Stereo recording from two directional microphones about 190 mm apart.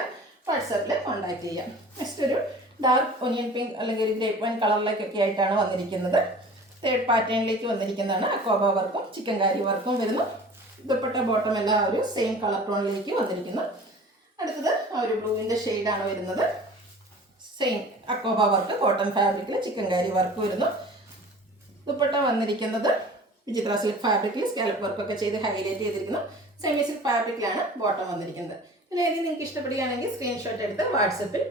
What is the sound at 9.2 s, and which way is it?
Speech, 25° right (ahead or behind).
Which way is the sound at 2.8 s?
25° right (ahead or behind).